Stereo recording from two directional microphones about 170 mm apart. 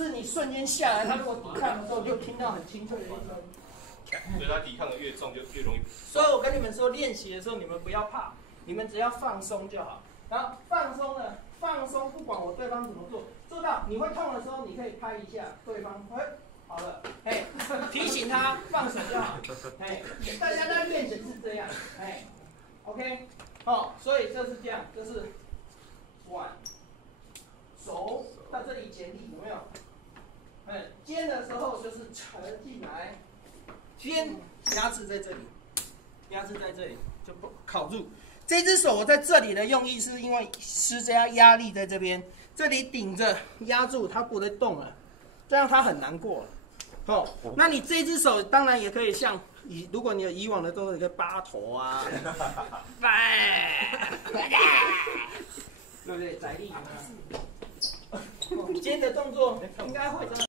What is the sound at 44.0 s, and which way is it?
Speech, 35° left (ahead or behind).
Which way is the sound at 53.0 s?
50° left (ahead or behind).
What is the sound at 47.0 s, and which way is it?
A woman's voice, 45° left (ahead or behind).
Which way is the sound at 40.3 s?
55° left (ahead or behind).